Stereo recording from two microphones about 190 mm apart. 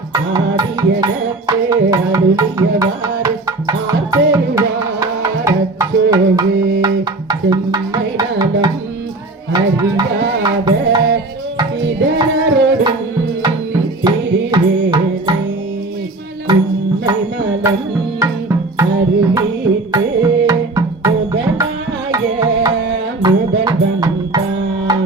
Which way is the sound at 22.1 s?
20° right (ahead or behind).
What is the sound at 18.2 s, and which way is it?
Music, 15° right (ahead or behind).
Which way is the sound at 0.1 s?
20° right (ahead or behind).